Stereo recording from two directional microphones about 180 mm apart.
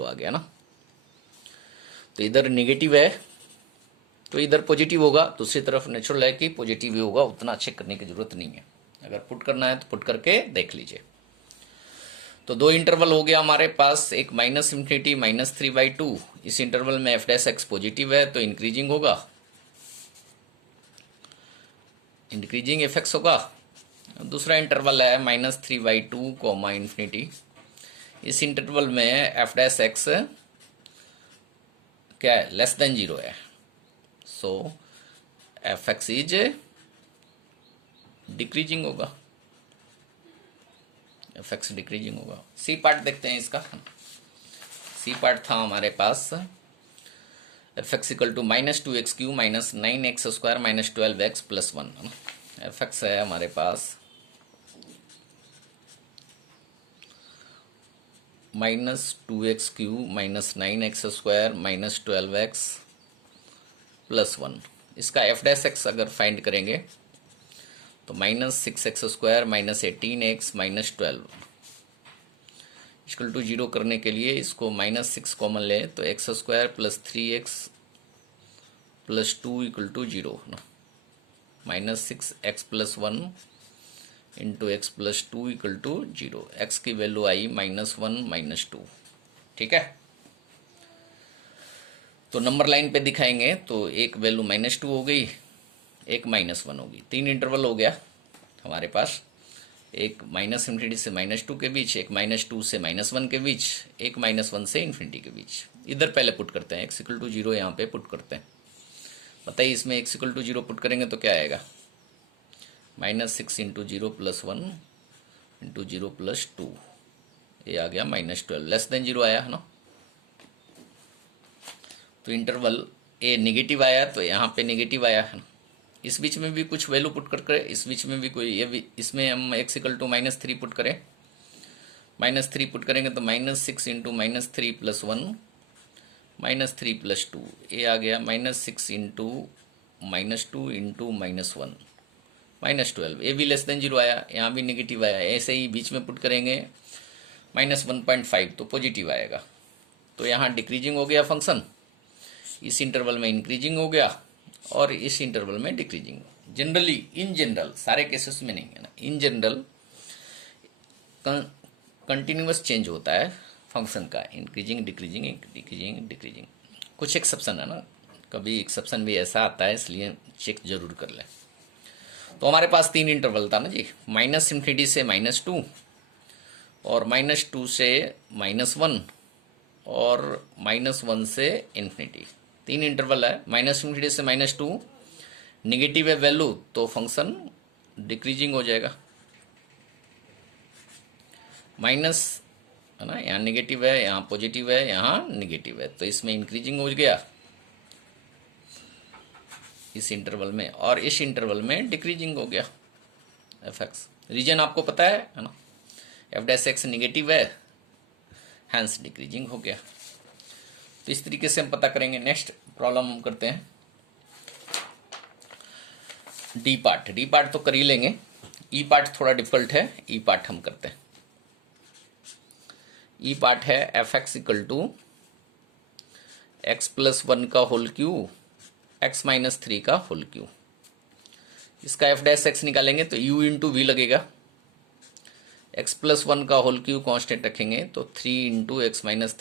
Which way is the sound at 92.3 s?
30° right (ahead or behind).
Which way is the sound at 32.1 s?
35° right (ahead or behind).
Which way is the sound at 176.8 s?
35° right (ahead or behind).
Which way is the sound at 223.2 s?
25° right (ahead or behind).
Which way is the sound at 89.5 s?
35° right (ahead or behind).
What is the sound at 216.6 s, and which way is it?
Speech, 30° right (ahead or behind).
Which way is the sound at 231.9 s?
30° right (ahead or behind).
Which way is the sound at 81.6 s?
35° right (ahead or behind).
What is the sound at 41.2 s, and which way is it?
Speech, 35° right (ahead or behind).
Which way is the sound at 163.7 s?
50° right (ahead or behind).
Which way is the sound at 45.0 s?
35° right (ahead or behind).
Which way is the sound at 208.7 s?
30° right (ahead or behind).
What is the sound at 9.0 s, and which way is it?
Speech, 45° right (ahead or behind).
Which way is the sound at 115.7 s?
35° right (ahead or behind).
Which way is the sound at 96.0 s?
35° right (ahead or behind).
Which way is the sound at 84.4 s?
35° right (ahead or behind).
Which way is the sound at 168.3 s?
30° right (ahead or behind).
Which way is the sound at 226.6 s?
30° right (ahead or behind).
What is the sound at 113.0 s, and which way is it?
Speech, 35° right (ahead or behind).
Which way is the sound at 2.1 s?
30° right (ahead or behind).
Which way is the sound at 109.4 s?
35° right (ahead or behind).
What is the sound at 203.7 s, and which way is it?
Speech, 35° right (ahead or behind).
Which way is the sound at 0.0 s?
30° right (ahead or behind).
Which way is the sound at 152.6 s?
30° right (ahead or behind).